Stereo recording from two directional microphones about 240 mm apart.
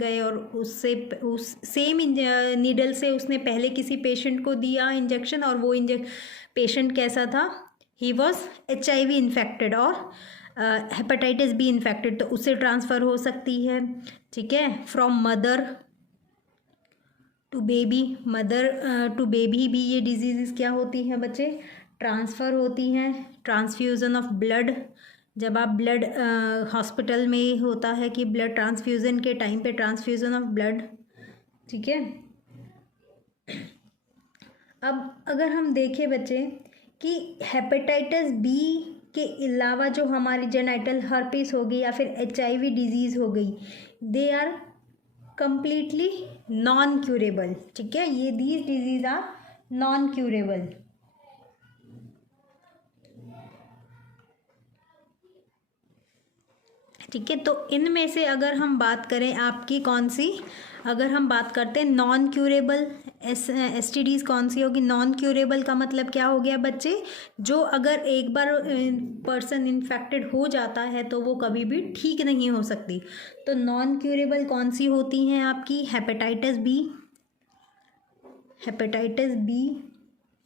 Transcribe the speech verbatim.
गए और उससे उस सेम नीडल से उसने पहले किसी पेशेंट को दिया इंजेक्शन, और वो इंजेक्शन पेशेंट कैसा था, he was H I we infected और हेपेटाइटिस बी इन्फेक्टेड, तो उससे ट्रांसफ़र हो सकती है, ठीक है। From mother to baby, mother to baby भी ये डिजीज़ क्या होती हैं बच्चे, ट्रांसफ़र होती हैं। ट्रांसफ्यूज़न ऑफ ब्लड, जब आप ब्लड हॉस्पिटल में होता है कि ब्लड ट्रांसफ्यूज़न के टाइम पे ट्रांसफ्यूज़न ऑफ ब्लड, ठीक है। अब अगर हम देखें बच्चे कि हेपेटाइटिस बी के अलावा जो हमारी जेनाइटल हर्पीस हो गई या फिर एच आई वी डिजीज़ हो गई, they are completely non curable, ठीक है। ये these disease are non curable. ठीक है, तो इनमें से अगर हम बात करें आपकी कौन सी, अगर हम बात करते हैं non curable S S T डीज़ कौन सी होगी, नॉन क्यूरेबल का मतलब क्या हो गया बच्चे, जो अगर एक बार पर्सन इन्फेक्टेड हो जाता है तो वो कभी भी ठीक नहीं हो सकती। तो नॉन क्यूरेबल कौन सी होती हैं आपकी, हेपेटाइटिस बी, हेपेटाइटिस बी,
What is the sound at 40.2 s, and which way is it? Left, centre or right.
A woman's voice, left.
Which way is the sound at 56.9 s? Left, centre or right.
Left.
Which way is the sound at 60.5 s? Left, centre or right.
Left.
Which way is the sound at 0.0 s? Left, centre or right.
Left.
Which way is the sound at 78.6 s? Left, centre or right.
Left.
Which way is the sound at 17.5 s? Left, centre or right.
Left.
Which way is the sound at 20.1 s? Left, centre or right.
Left.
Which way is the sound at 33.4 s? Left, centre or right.
Left.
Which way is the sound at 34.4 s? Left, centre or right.
Left.